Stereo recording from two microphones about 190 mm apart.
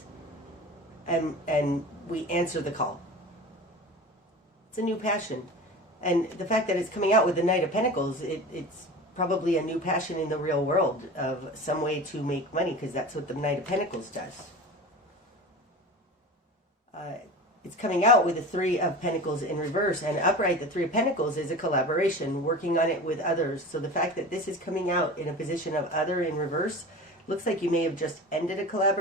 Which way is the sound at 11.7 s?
40° left (ahead or behind).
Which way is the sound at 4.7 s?
40° left (ahead or behind).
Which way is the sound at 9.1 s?
40° left (ahead or behind).